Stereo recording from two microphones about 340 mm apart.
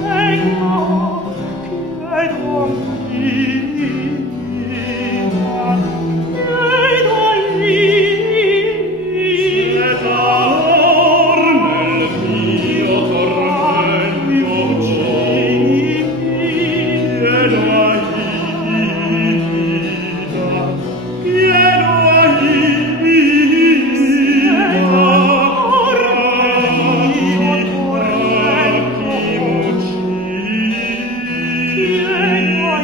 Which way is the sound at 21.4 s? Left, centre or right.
Right.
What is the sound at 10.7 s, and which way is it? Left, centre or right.
Music, right.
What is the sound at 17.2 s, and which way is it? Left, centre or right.
Music, right.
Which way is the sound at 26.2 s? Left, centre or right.
Right.